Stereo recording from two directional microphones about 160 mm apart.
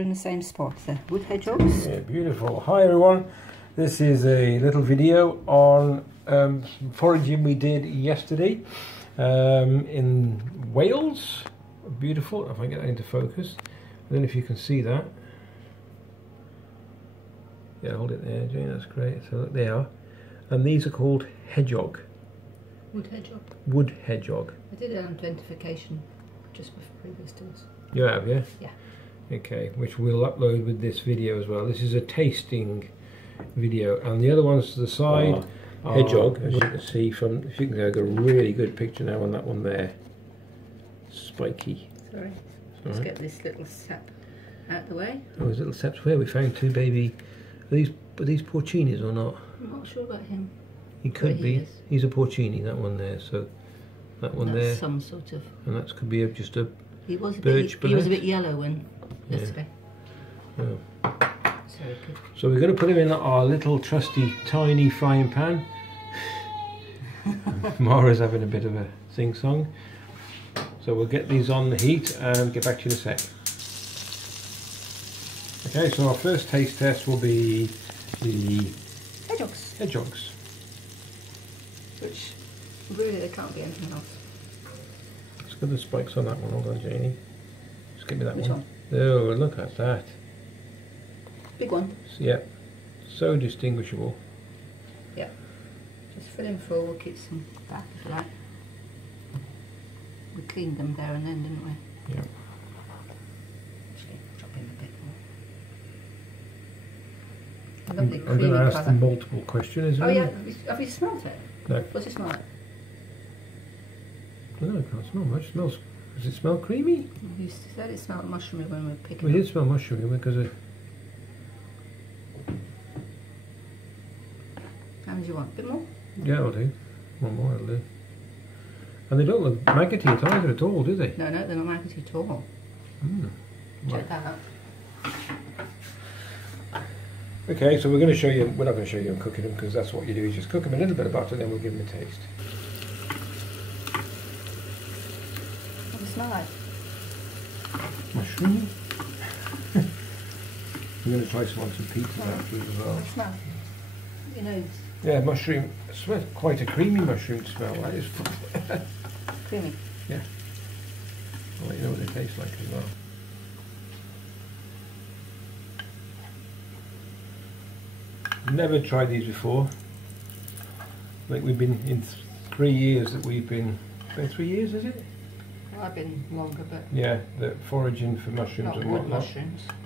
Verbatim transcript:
in the same spot, the wood hedgehogs. Yeah, beautiful. Hi everyone, this is a little video on um, some foraging we did yesterday um, in Wales. Beautiful, if I get that into focus. I don't know if you can see that. Yeah, hold it there, Jane, that's great. So look, they are. And these are called hedgehog. Wood hedgehog. Wood hedgehog. I did an identification just before previous to this. You have, yeah? Yeah. Okay, which we'll upload with this video as well. This is a tasting video, and the other one's to the side. Oh, hedgehog, oh, as you can see from, if you can get a really good picture now on that one there. Spiky. Sorry. Let's right. get this little sap out the way. Oh, his little sap's where we found two baby. Are these are these porcinis or not? I'm not sure about him. He could he be. Is. He's a porcini, that one there. So that one that's there. Some sort of. And that could be a, just a. He was a birch bit. He, he was a bit yellow when yesterday. Yeah. Oh. So, so we're going to put him in our little trusty tiny frying pan. Mara's having a bit of a sing-song. So we'll get these on the heat and get back to you in a sec. Okay, so our first taste test will be the hedgehogs. Hedgehogs. Which really they can't be anything else. Let's get the spikes on that one. Hold on, Janie. Just give me that Which one. one. Oh, look at that. Big one. So, yeah. So distinguishable. Yeah. Just fill him full. We'll keep some back for that. We cleaned them there and then, didn't we? Yeah. Actually, chop in a bit more. Lovely I'm, I'm going to ask colour. the multiple question, isn't oh, it? Oh yeah, have you smelled it? No. What's it smell like? No, I can't smell much. It smells, does it smell creamy? You said it smelled mushroomy when we were picking it. We did smell mushroomy because of... How many do you want? A bit more? Yeah, I'll do. One more, I'll do. And they don't look maggoty at either at all, do they? No, no, they're not maggoty at all. Mm. Check right. that out. Okay, so we're going to show you, we're not going to show you them cooking them because that's what you do, you just cook them a little bit of butter and then we'll give them a taste. What does it smell like? Mushroom. We're going to try some on some pizza oh. afterwards as well. What smell? Your nose. Yeah, mushroom. It smells quite a creamy mushroom to smell like. It's creamy. Yeah. I'll let you know what they taste like as well. Never tried these before. I think we've been in th three years that we've been. Been three years, is it? Well, I've been longer, but yeah, the foraging for mushrooms not and whatnot. Mushrooms.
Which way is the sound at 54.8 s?
50° left (ahead or behind).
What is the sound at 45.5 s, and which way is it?
Speech, centre (ahead or behind).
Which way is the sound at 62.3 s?
Centre (ahead or behind).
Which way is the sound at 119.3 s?
5° left (ahead or behind).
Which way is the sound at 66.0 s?
Centre (ahead or behind).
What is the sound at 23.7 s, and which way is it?
Speech, 10° left (ahead or behind).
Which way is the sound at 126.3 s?
10° left (ahead or behind).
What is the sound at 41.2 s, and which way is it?
Speech, centre (ahead or behind).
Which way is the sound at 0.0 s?
5° left (ahead or behind).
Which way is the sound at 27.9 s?
10° left (ahead or behind).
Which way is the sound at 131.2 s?
35° left (ahead or behind).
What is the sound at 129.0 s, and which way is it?
Speech, 10° left (ahead or behind).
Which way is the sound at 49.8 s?
50° left (ahead or behind).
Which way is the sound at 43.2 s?
40° left (ahead or behind).